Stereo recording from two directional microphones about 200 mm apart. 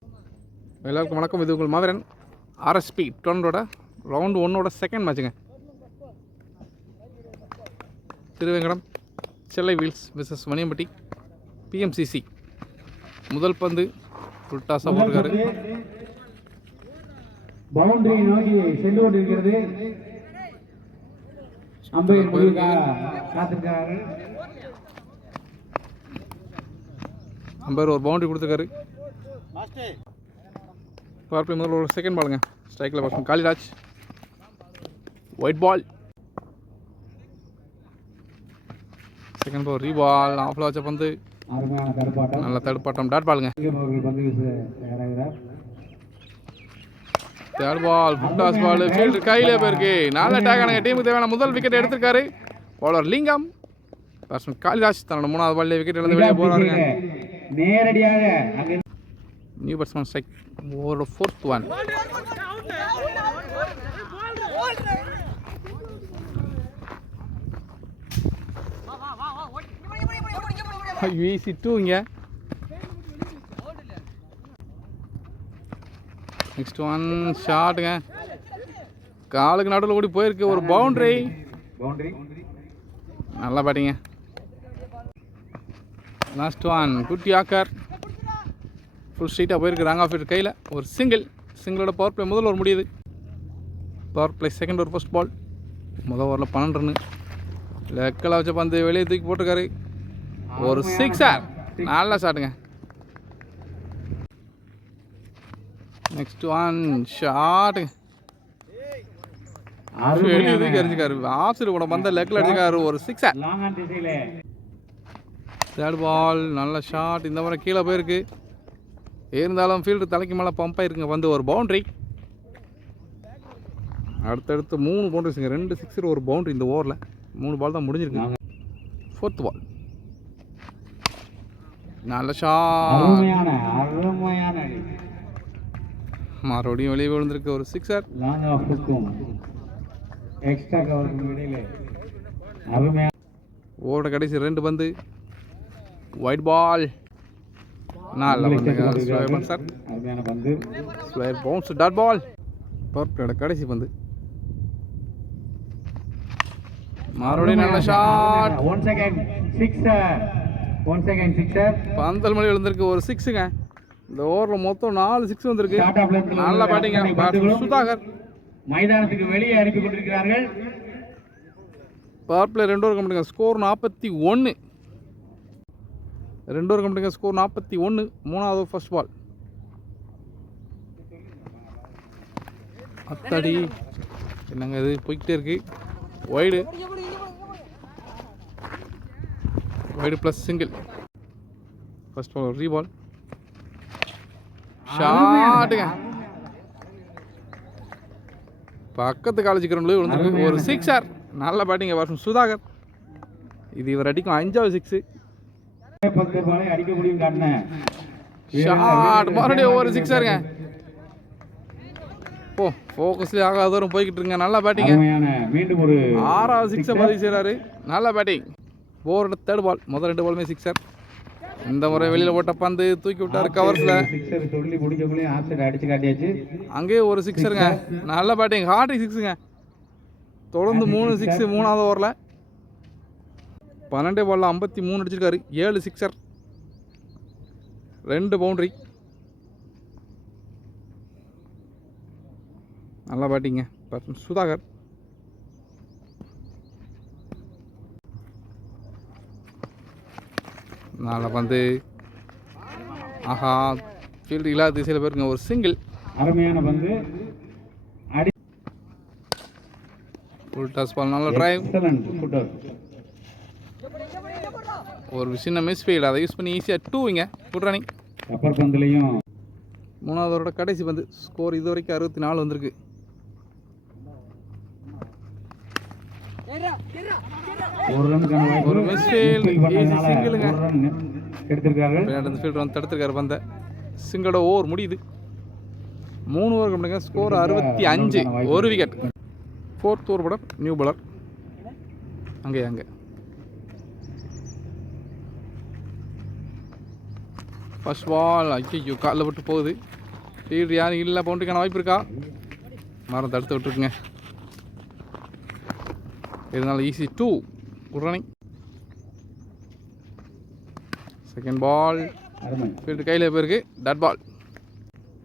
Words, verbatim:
எல்லாருக்கும் வணக்கம். இது உங்கள் மாவீரன் ஆர்எஸ்பி டோனரோட ரவுண்டு ஒன்னோட செகண்ட் மேட்சுங்க. திருவேங்கடம் செல்லை வீல்ஸ் விசஸ் வணியம்பட்டி பிஎம்சிசி. முதல் பந்து டாஸாக போட்டிருக்காரு. பவுண்டரி நோக்கி சென்று கொண்டிருக்கிறது. அம்பையர் ஒரு பவுண்டரி கொடுத்துருக்காரு. பார்ப்பி முதல்ல ஒரு செகண்ட் பாலுங்க. ஸ்ட்ரைக்கில் person Kaliraj. White ball. Second ball ரீபால். ஆஃப்ல வச்ச பந்து நல்ல தடுப்பாட்டம். டாட் பாலுங்க. தேர்ட் பால் புட்டாஸ் பால். ஃபீல்டு கையிலே போயிருக்கு. நல்ல டேக் ஆனாங்க. டீமுக்கு தேவையான முதல் விக்கெட் எடுத்திருக்காரு பவுலர் லிங்கம். பேட்ஸ்மேன் காளிராஜ் தன்னோட மூணாவது பால்ல விக்கெட் இழந்து வெளியே போறாருங்க. நேரடியாக new batsman strike over fourth one. UC two இங்க. நெக்ஸ்ட் ஒன் ஷாட்டுங்க. காலுக்கு நடுவில் ஓடி போயிருக்கு. ஒரு பவுண்டரி. பவுண்டரி நல்லா பேட்டிங்க. லாஸ்ட் ஒன் குட்டி ஆக்கர். ஃபுல் ஸ்ட்ரீட்டாக போயிருக்கு. ராங் ஆஃப் கையில் ஒரு சிங்கிள். சிங்கிளோட பவர் பிளே முதல் ஓவர் முடியுது. Power play second over first ball. முதல் ஓவரில் பன்னெண்டு ரன்னு. லெக்கில் வச்ச பந்து வெளியே தூக்கி போட்டிருக்காரு. ஒரு சிக்ஸர். நல்லா ஷாட்டுங்க. நெக்ஸ்ட் ஒன் ஷாட்டுங்க. வெளியே தூக்கி அடிச்சுக்காரு. ஆஃப் சைடு கூட பந்த லெக்கில் அடிச்சுக்காரு. ஒரு சிக்ஸர். தேர்ட் பால் நல்ல ஷாட். இந்த மாதிரி கீழே போயிருக்கு. இருந்தாலும் ஃபீல்டு தலைக்கு மேலே பம்ப் ஆயிருக்குங்க. வந்து ஒரு பவுண்ட்ரி. அடுத்தடுத்து மூணு பவுண்ட்ரிஸுங்க. ரெண்டு சிக்ஸர் ஒரு பவுண்ட்ரி இந்த ஓவரில். மூணு பால் தான் முடிஞ்சிருக்கு. ஃபோர்த் பால் நல்ல ஷாட். மறுபடியும் வெளியே விழுந்திருக்கு. ஒரு சிக்ஸர். ஓவரோட கடைசி ரெண்டு பந்து. White ball. நல்ல பந்து sir. Slower bounce. Dot ball. Perfect கடைசி பந்து. மறுபடியும் நல்ல shot. One second sixer. One second sixer. பந்தல் மணி விழுந்திருக்கு. ஒரு சிக்ஸுங்க. இந்த ஓவரில் மொத்தம் நாலு சிக்ஸ் வந்திருக்கு. நல்ல பேட்டிங் சுதாகர். மைதானத்துக்கு வெளியே அனுப்பி கொண்டிருக்கிறார்கள். பவர் பிளே ரெண்டு ஓவர் கம்ப்ளீட், ஸ்கோர் நாற்பத்தி ஒன்று. ரெண்டு ஓவர் கம்ப்ளீட், ஸ்கோர் நாற்பத்தி ஒன்று. மூணாவது ஃபர்ஸ்ட் பால். அத்தாடி என்னங்க இது போய்கிட்டே இருக்கு. Wide wide plus single. First ball ரீபால் ஷாட்டுங்க. பக்கத்து காலேஜ் கிரவுண்டில் விழுந்துருக்கு. ஒரு சிக்ஸர். நல்ல பேட்டிங் வாசம் சுதாகர். இது இவர் அடிக்கும் அஞ்சாவது சிக்ஸு. ஷாட் மறுபடியும் ஒரு சிக்ஸருங்க. ஓ ஃபோக்கஸ்லேயே ஆகாத தூரம் போய்கிட்டு இருங்க. நல்ல பேட்டிங்க. ஆறாவது சிக்ஸை பதிவு செய்கிறாரு. நல்ல பேட்டிங். போர்டு தேர்ட் பால். முதல் ரெண்டு பாலுமே சிக்ஸர். இந்த முறை வெளியில் போட்ட பந்து தூக்கி விட்டார் கவர்ஸில். அங்கேயே ஒரு சிக்ஸருங்க. நல்ல பேட்டிங். ஹார்ட்ரிக் சிக்ஸுங்க. தொடர்ந்து மூணு சிக்ஸு மூணாவது ஓவரில். பன்னெண்டே பாலில் ஐம்பத்தி மூணு அடிச்சிருக்காரு. ஏழு சிக்ஸர், ரெண்டு பவுண்ட்ரி. நல்லா பேட்டிங்க சுதாகர். நல்ல பந்து. ஆஹா ஃபீல்டு இல்லாத திசையில் போயிருங்க. ஒரு சிங்கிள். அருமையான பந்து. ஃபுல் டாஸ் பால். நல்ல டிரைவ். ஒரு சின்ன மிஸ் ஃபீல்டு, அதை யூஸ் பண்ணி ஈஸியாக டூவிங்க. Good running. மூணாவதோட கடைசி பந்து. ஸ்கோர் இது வரைக்கும் அறுபத்தி நாலு வந்திருக்கு. ஒரு மிஸ் ஃபீல்டு, ஈஸி சிங்கிளுங்க. அந்த ஃபீல்டர் வந்து தடுத்துருக்காரு பந்த. சிங்கிளோட ஓவர் முடியுது. மூணு ஓவர் கம்ப்ளீட், ஸ்கோர் அறுபத்தி அஞ்சு. ஒரு விக்கெட். ஃபோர்த் ஓவர் படம் நியூ பாலர். அங்கே அங்கே ஃபர்ஸ்ட் பால். ஐயோ காலில் விட்டு போகுது. ஃபீல்டு யாரும் இல்லை. பவுண்டரிக்கான வாய்ப்பு இருக்கா? மரம் தடுத்து விட்டுருக்குங்க. இதனால easy two. Good running. Second ball. Field கையில் போயிருக்கு. டட் பால்.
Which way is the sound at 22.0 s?
20° right (ahead or behind).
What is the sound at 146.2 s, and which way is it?
Speech, 5° left (ahead or behind).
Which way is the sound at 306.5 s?
Centre (ahead or behind).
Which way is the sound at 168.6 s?
50° right (ahead or behind).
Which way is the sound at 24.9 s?
Centre (ahead or behind).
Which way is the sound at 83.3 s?
Centre (ahead or behind).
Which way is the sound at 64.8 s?
50° right (ahead or behind).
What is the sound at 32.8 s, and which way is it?
Speech, 5° left (ahead or behind).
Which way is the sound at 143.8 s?
5° left (ahead or behind).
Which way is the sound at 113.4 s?
45° right (ahead or behind).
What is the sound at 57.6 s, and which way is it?
A man's voice, 45° right (ahead or behind).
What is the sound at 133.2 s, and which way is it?
Speech, 30° right (ahead or behind).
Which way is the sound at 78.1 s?
20° right (ahead or behind).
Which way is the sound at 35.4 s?
5° left (ahead or behind).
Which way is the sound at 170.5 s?
60° left (ahead or behind).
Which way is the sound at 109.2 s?
25° right (ahead or behind).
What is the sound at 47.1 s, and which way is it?
A man's voice, centre (ahead or behind).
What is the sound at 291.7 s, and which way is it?
Vehicle, 15° right (ahead or behind).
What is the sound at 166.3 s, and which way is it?
Speech, 5° left (ahead or behind).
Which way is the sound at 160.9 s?
60° right (ahead or behind).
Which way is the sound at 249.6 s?
Centre (ahead or behind).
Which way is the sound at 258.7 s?
5° left (ahead or behind).